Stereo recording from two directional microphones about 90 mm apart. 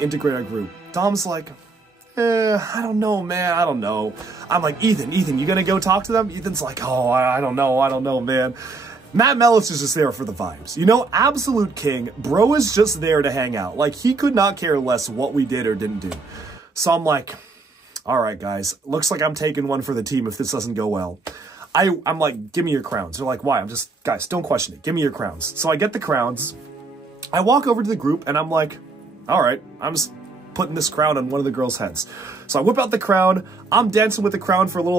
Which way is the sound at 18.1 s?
40° right (ahead or behind).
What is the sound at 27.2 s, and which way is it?
Speech, 40° right (ahead or behind).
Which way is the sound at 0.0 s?
40° right (ahead or behind).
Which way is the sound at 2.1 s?
35° right (ahead or behind).